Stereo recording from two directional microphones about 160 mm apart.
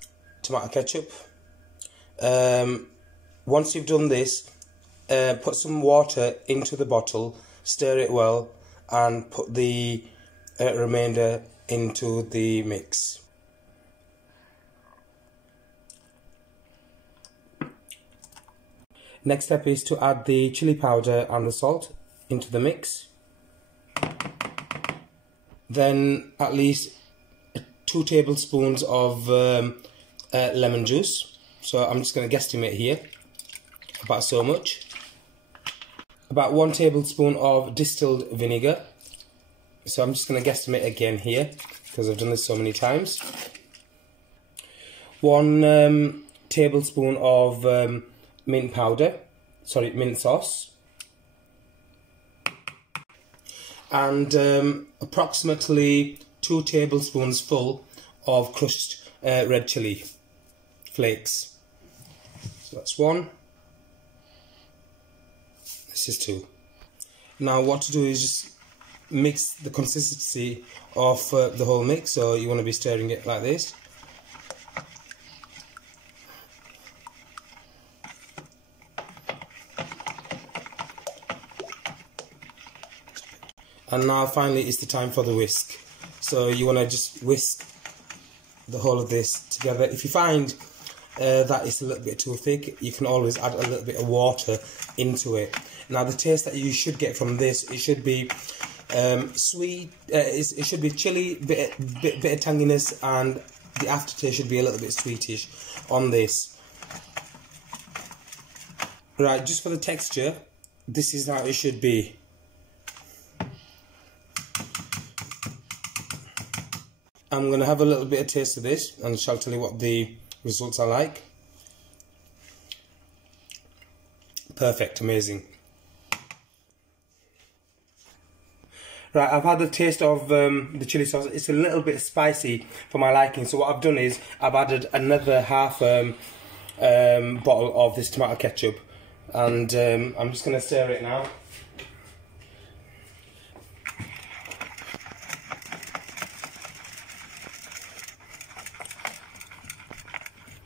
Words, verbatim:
tomato ketchup. Um, once you've done this, uh, put some water into the bottle, stir it well, and put the uh, remainder into the mix. Next step is to add the chili powder and the salt into the mix. Then at least two tablespoons of um, uh, lemon juice. So I'm just going to guesstimate here, about so much. About one tablespoon of distilled vinegar. So I'm just going to guesstimate again here, because I've done this so many times. One um, tablespoon of um, mint powder, sorry, mint sauce. And um, approximately two tablespoons full of crushed uh, red chili flakes. So that's one. This is two. Now what to do is just mix the consistency of uh, the whole mix. So you want to be stirring it like this. And now finally it's the time for the whisk. So you want to just whisk the whole of this together. If you find uh, that it's a little bit too thick, you can always add a little bit of water into it. Now the taste that you should get from this, it should be um, sweet, uh, it should be chili, bit, bit, bit of tanginess, and the aftertaste should be a little bit sweetish on this. Right, just for the texture, this is how it should be. I'm going to have a little bit of taste of this and shall tell you what the results are like. Perfect, amazing. Right, I've had the taste of um, the chili sauce. It's a little bit spicy for my liking, so what I've done is I've added another half um, um, bottle of this tomato ketchup, and um, I'm just going to stir it now.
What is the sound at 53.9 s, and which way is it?
Speech, 35° right (ahead or behind).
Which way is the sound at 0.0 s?
Centre (ahead or behind).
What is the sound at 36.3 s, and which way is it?
Speech, 35° right (ahead or behind).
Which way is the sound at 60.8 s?
50° right (ahead or behind).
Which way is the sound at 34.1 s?
40° right (ahead or behind).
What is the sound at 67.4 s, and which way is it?
Speech, 35° right (ahead or behind).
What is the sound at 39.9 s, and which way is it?
Speech, 40° right (ahead or behind).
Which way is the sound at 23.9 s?
30° left (ahead or behind).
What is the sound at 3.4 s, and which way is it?
Speech, 5° left (ahead or behind).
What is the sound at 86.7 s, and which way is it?
Speech, 35° right (ahead or behind).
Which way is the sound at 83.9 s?
40° right (ahead or behind).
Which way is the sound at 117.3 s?
35° right (ahead or behind).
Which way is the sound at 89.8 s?
35° right (ahead or behind).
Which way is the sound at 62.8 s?
40° right (ahead or behind).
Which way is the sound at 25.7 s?
35° right (ahead or behind).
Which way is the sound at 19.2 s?
35° right (ahead or behind).